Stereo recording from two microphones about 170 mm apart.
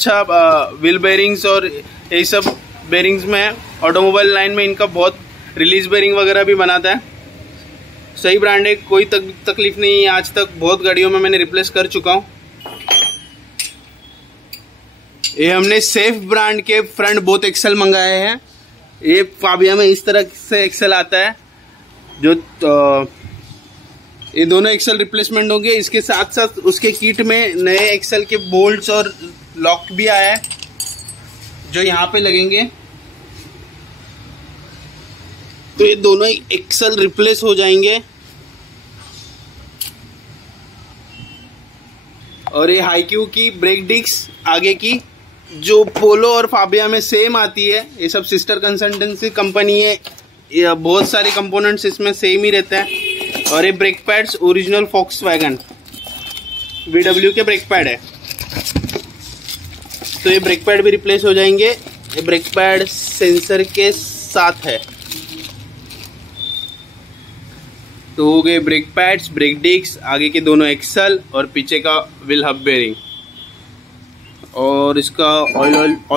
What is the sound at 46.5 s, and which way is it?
Speech, 15° left (ahead or behind).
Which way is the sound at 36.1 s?
45° right (ahead or behind).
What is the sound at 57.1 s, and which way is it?
A man's voice, centre (ahead or behind).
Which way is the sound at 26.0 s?
15° right (ahead or behind).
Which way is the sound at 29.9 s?
15° right (ahead or behind).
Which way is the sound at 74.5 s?
5° right (ahead or behind).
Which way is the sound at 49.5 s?
15° right (ahead or behind).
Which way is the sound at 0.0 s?
Centre (ahead or behind).